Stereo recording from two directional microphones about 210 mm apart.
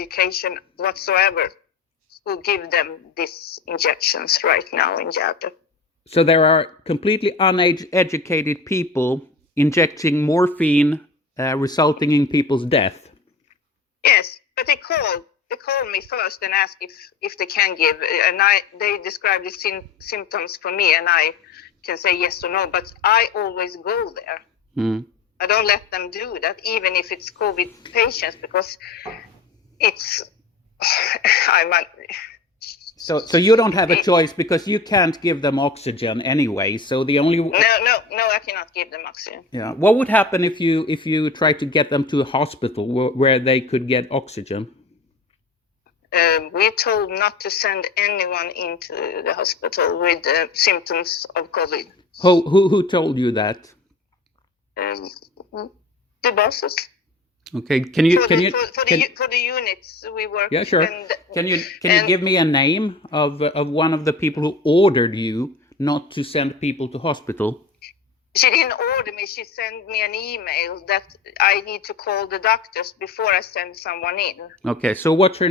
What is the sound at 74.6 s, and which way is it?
Speech, 5° left (ahead or behind).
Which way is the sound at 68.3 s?
50° left (ahead or behind).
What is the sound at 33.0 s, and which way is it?
Speech, 20° left (ahead or behind).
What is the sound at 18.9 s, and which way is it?
A woman's voice, 45° left (ahead or behind).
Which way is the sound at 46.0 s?
50° left (ahead or behind).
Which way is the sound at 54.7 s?
50° left (ahead or behind).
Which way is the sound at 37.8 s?
50° left (ahead or behind).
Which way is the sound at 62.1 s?
20° left (ahead or behind).